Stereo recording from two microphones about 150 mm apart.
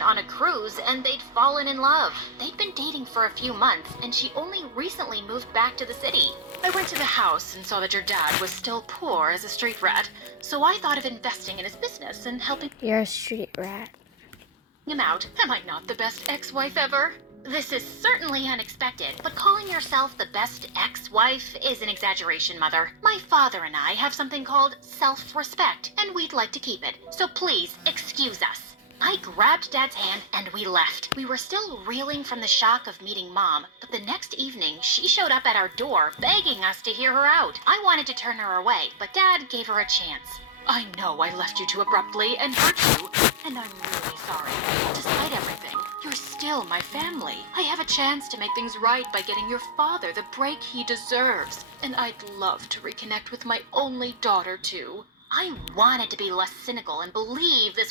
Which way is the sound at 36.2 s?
20° right (ahead or behind).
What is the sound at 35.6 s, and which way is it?
Speech, 40° right (ahead or behind).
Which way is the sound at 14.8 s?
25° right (ahead or behind).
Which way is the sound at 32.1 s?
20° right (ahead or behind).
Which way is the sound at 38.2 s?
25° right (ahead or behind).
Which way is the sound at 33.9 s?
15° right (ahead or behind).